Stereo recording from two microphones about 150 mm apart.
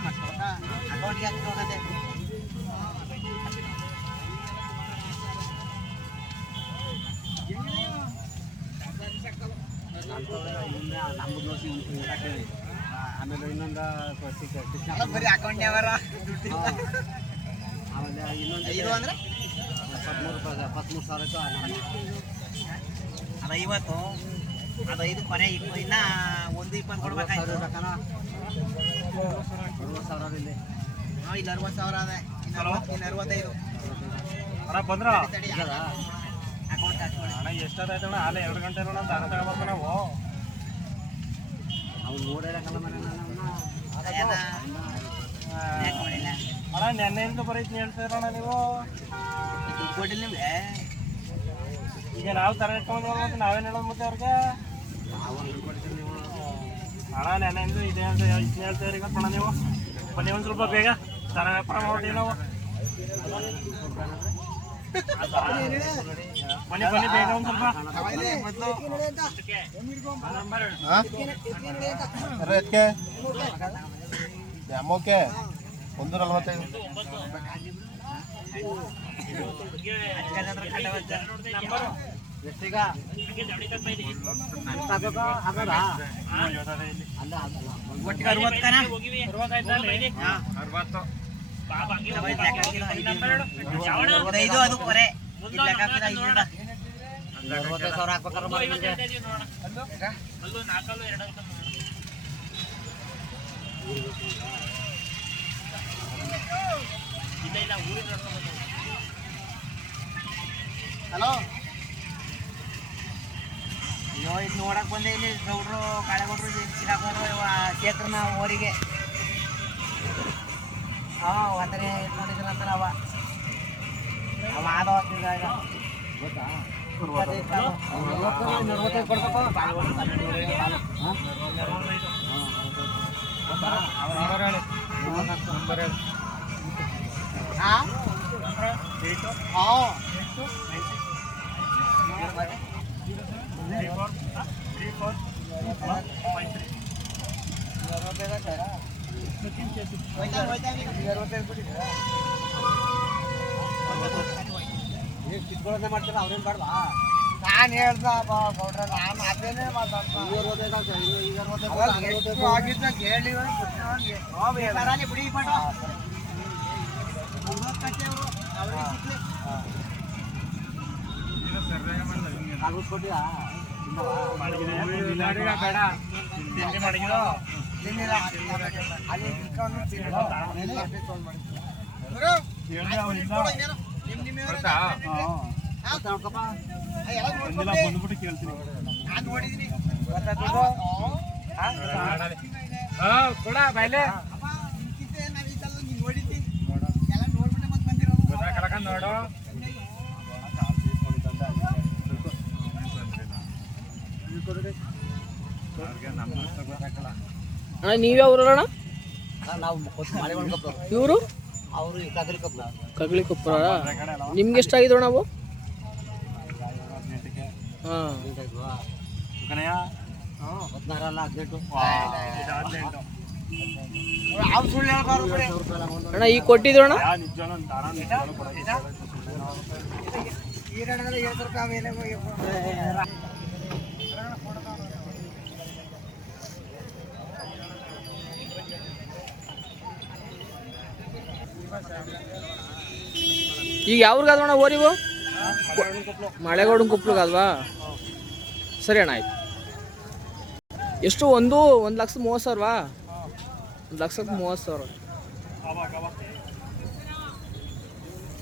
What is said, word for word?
ನಮ್ಮ ದೋಸೆ ಆಮೇಲೆ ಇನ್ನೊಂದು ಬರೀ ಅಕೌಂಟ್ ಆಮೇಲೆ ಇನ್ನೊಂದು ಇದು ಅಂದ್ರೆ ಹದಿಮೂರು ರೂಪಾಯಿ ಹದಿಮೂರು ಸಾವಿರಕ್ಕೆ ಅದು ಐವತ್ತು ಅದು ಐದು ಕೊನೆ ಇನ್ನ ಒಂದು ಇಪ್ಪತ್ತು ಕೊಡ್ಬೇಕಾಯ್ತು ಅರವತ್ತು ಸಾವಿರ ಇಲ್ಲಿ ಹಾಂ ಇಲ್ಲಿ ಅರವತ್ತು ಸಾವಿರ ಅದೇ ಇನ್ನು ಅರವತ್ತೈದು ಬಂದ್ರ ಅಕೌಂಟ್ ಅಣ್ಣ ಎಷ್ಟಾಯ್ತಣ್ಣ ಅಲ್ಲೇ ಎರಡು ಗಂಟೆ ನೋಡ ದಾನ ತಗೋಬೇಕು ನಾವು ಅವ್ನು ನೋಡೋಕ್ಕಲ್ಲ ಮನೆ ಅಣ್ಣ ನೆನ್ನೆಯಿಂದ ಬರೀತೀನಿ ಹೇಳ್ತೀರಣ್ಣ ನೀವು ದುಡ್ಡು ಕೊಟ್ಟಿಲ್ಲ ನಿಮಗೆ ಈಗ ನಾವು ತರ ಇಟ್ಕೊಂಡು ಮತ್ತೆ ನಾವೇನು ಹೇಳೋದು ಮತ್ತೆ ಅವ್ರಿಗೆ ಅಣ್ಣ ನೆನ್ನೆಯಿಂದ ಇದೆ ಅಂತ ಇದನ್ನ ಹೇಳ್ತೀರಿ ಗೊತ್ತಣ್ಣ ನೀವು ಬನ್ನಿ ಒಂದು ಸ್ವಲ್ಪ ಬೇಗ ತರ ವ್ಯಾಪಾರ ಮಾಡ್ತೀವಿ ನಾವು ಬನ್ನಿ ಬನ್ನಿ ಬೇಗ ಒಂದು ಸ್ವಲ್ಪ ರೇಟ್ಗೆ ಅಮೋಕೆ ಒಂದು ನಲ್ವತ್ತೈದು ಎಷ್ಟೀಗ ಐದು ಅದು ಕೊರೆ ಅರವತ್ತೈದು ಸಾವಿರ ಹಾಕ್ಬೇಕಾದ್ರೆ ಹಲೋ ಅಯ್ಯೋ ಇದು ನೋಡಕ್ ಬಂದೆ ಇಲ್ಲಿ ಗೌಡ್ರು ಕಾಳೆಗೌಡ್ರು ಸಿಕ್ಕಾಕೊಂಡ್ರು ಚೇತ್ರನ ಊರಿಗೆ ಹಾಂ ಒಂದರೆ ನೋಡಿದ್ರಂತ ಅವ ಅವ ಆದವ ಈಗ ಗೊತ್ತಾ ನಲ್ವತ್ತೈದು ಕೊಡ್ಬೇಕು ಹಾಂ ಹಾಂ ಕಿತ್ಕೊಳ್ಳೋದೇ ಮಾಡ್ತಾರೆ ಅವ್ರೇನು ಬೇಡವಾ ನಾನು ಹೇಳ್ದ ಗೌಡ್ರ ನಾನು ಅದೇನೇ ಮಾತಾಡ್ತೀನಿ ಹೇಳಿ ಬಿಡಿ ಪಟ ಕೊಟ್ಟಿಯಾ ಬೇಡ ತಿಂಡಿ ಮಾಡಿದ್ರು ತಿನ್ನಿಲ್ಲ ಅಲ್ಲಿ ಬಂದ್ಬಿಟ್ಟು ಕೇಳ್ತೀನಿ ನಾನು ನೋಡಿದ್ದೀನಿ ಕೂಡ ಬಾಯ್ಲೆ ನೋಡಿದ್ದಿ ಎಲ್ಲ ನೋಡ್ಬಿಟ್ಟೆ ಮತ್ತೆ ಬಂದಿರೋ ನೋಡು ನೀವೇ ಅವ್ರಣ್ಣ ನಾವು ಇವರು ಅವರು ಕಗಲಿ ಕೊಪ್ಪರ ನಿಮ್ಗೆ ಎಷ್ಟಾಗಿದ್ರು ನಾವು ಹಾಂ ಹದಿನಾರಲ್ಲ ಹದಿನೆಂಟು ಅಣ್ಣ ಈಗ ಕೊಟ್ಟಿದ್ರು ಅಣ್ಣ ಈಗ ಯಾವ್ರಿಗಾದ್ವಣ್ಣ ಓರಿವು ಮಳೆಗೌಡನ ಕುಪ್ಲಗಲ್ವಾ ಸರಿ ಅಣ್ಣ ಆಯ್ತು ಎಷ್ಟು ಒಂದು ಒಂದು ಲಕ್ಷದ ಮೂವತ್ತು ಸಾವಿರವಾ ಒಂದು ಲಕ್ಷದ ಮೂವತ್ತು ಸಾವಿರ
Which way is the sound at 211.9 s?
40° left (ahead or behind).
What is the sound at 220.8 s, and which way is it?
Speech, 35° left (ahead or behind).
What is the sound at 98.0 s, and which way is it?
A man's voice, 35° left (ahead or behind).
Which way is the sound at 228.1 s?
Centre (ahead or behind).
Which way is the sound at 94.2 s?
Centre (ahead or behind).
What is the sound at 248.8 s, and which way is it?
Speech, 5° left (ahead or behind).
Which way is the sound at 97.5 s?
15° left (ahead or behind).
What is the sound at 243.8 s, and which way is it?
Speech, 5° left (ahead or behind).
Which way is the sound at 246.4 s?
Centre (ahead or behind).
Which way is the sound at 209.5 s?
40° left (ahead or behind).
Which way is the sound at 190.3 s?
10° left (ahead or behind).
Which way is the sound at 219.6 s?
10° right (ahead or behind).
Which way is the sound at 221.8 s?
Centre (ahead or behind).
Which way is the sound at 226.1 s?
Centre (ahead or behind).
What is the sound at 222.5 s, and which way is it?
Speech, 10° right (ahead or behind).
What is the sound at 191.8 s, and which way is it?
Speech, 15° left (ahead or behind).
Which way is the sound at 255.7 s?
65° left (ahead or behind).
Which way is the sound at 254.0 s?
5° left (ahead or behind).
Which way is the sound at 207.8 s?
5° left (ahead or behind).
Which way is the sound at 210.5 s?
Centre (ahead or behind).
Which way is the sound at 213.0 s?
5° right (ahead or behind).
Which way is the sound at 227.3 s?
20° right (ahead or behind).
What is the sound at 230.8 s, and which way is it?
Speech, 15° left (ahead or behind).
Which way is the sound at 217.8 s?
5° right (ahead or behind).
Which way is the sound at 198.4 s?
10° left (ahead or behind).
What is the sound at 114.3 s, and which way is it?
Speech, 10° right (ahead or behind).